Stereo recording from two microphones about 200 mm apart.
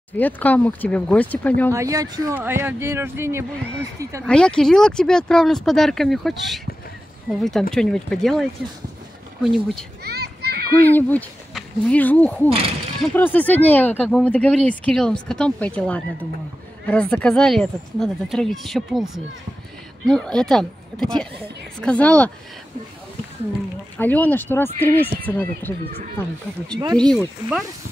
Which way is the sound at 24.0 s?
10° left (ahead or behind).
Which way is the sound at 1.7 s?
15° right (ahead or behind).